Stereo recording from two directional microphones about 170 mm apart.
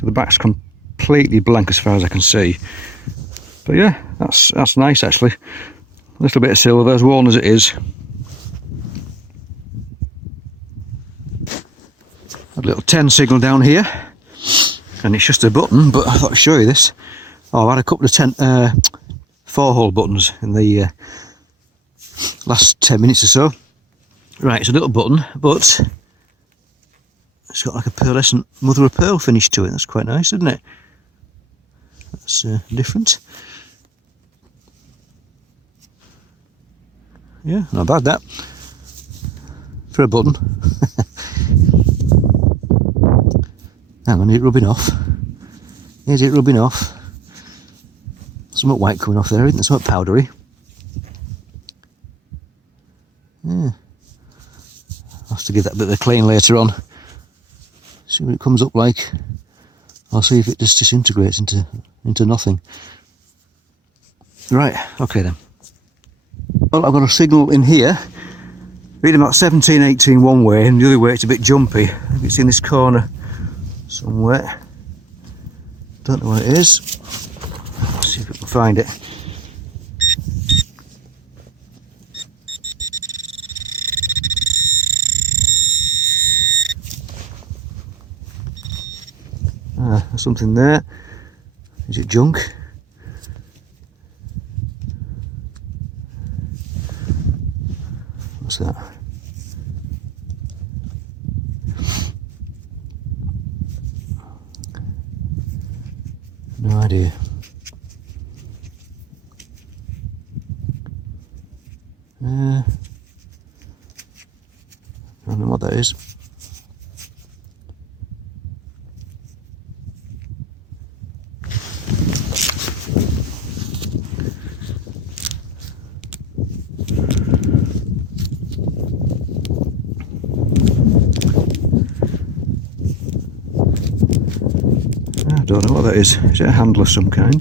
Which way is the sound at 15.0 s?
15° right (ahead or behind).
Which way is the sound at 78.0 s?
10° right (ahead or behind).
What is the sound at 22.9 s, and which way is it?
Speech, 25° right (ahead or behind).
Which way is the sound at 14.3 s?
30° right (ahead or behind).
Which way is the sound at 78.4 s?
10° right (ahead or behind).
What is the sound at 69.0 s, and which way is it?
Speech, 20° right (ahead or behind).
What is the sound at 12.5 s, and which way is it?
Speech, 15° right (ahead or behind).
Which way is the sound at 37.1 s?
15° right (ahead or behind).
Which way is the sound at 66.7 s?
20° right (ahead or behind).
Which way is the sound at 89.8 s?
20° right (ahead or behind).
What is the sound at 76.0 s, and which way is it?
Speech, 20° right (ahead or behind).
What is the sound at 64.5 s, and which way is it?
Speech, 20° right (ahead or behind).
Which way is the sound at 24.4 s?
10° right (ahead or behind).